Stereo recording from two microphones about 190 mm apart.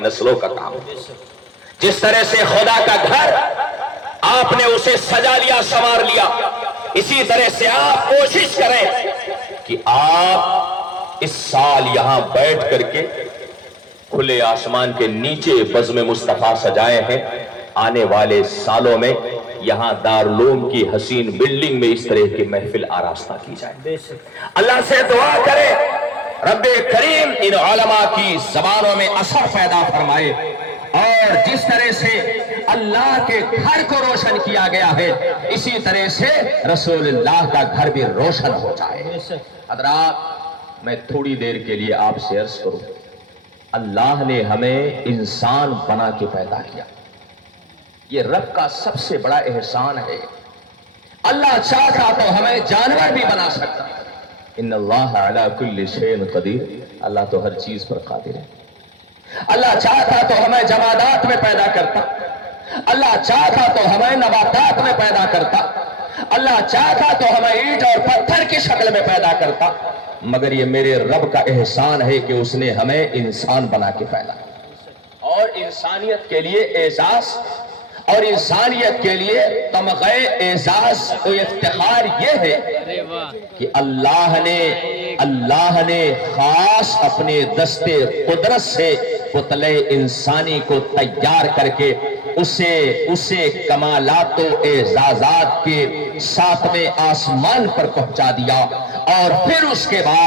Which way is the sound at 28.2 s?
50° right (ahead or behind).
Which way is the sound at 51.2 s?
55° right (ahead or behind).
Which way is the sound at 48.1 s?
55° right (ahead or behind).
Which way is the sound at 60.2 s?
50° right (ahead or behind).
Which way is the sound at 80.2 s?
45° right (ahead or behind).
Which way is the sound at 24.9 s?
10° right (ahead or behind).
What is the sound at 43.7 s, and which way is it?
A man's voice, 60° right (ahead or behind).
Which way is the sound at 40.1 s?
60° right (ahead or behind).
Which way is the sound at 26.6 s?
20° right (ahead or behind).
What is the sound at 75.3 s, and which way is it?
A man's voice, 50° right (ahead or behind).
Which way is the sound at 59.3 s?
55° right (ahead or behind).